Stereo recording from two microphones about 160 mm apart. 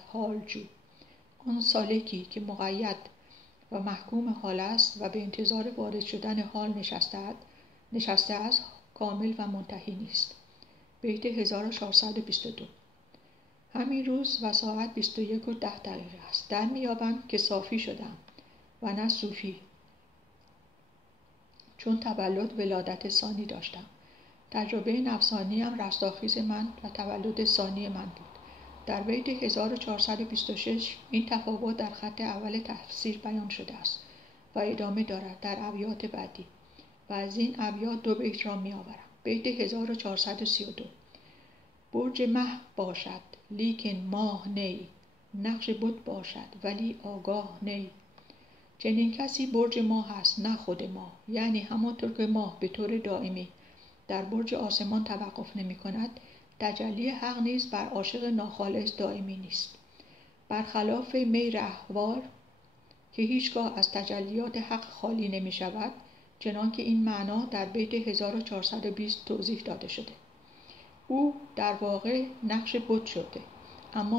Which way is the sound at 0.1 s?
55° right (ahead or behind).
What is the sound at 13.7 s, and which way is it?
Speech, 60° right (ahead or behind).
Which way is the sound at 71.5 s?
60° right (ahead or behind).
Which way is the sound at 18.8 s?
60° right (ahead or behind).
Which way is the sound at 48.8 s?
60° right (ahead or behind).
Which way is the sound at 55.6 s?
60° right (ahead or behind).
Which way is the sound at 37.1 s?
60° right (ahead or behind).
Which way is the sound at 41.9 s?
55° right (ahead or behind).